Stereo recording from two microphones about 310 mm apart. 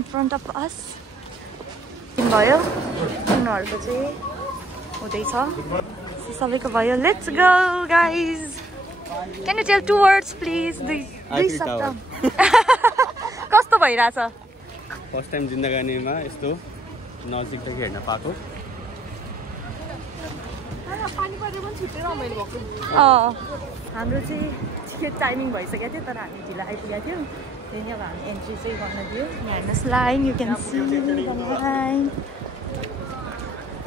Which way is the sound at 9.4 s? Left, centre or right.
Centre.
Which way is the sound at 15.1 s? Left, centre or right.
Left.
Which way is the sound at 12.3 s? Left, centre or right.
Centre.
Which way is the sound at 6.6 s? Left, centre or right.
Centre.